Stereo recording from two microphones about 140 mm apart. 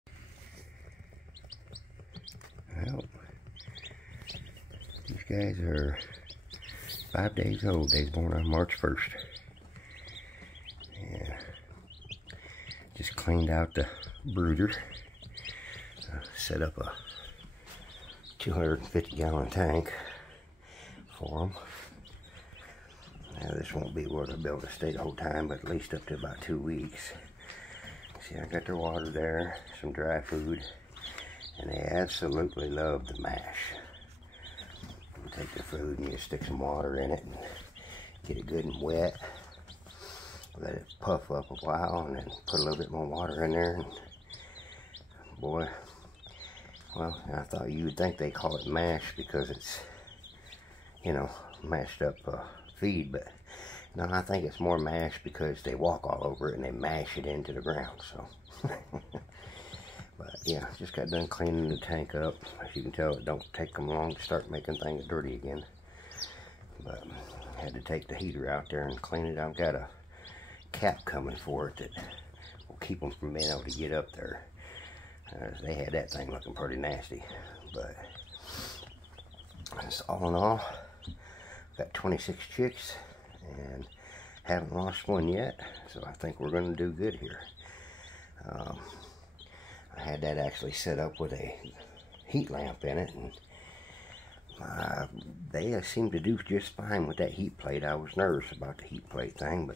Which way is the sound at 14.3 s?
15° left (ahead or behind).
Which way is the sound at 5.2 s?
10° left (ahead or behind).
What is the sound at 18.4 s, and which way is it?
Speech, 5° left (ahead or behind).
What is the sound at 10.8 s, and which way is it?
Chirp, 15° left (ahead or behind).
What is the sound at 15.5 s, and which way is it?
Chirp, 10° left (ahead or behind).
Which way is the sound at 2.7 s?
5° left (ahead or behind).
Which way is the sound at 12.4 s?
20° left (ahead or behind).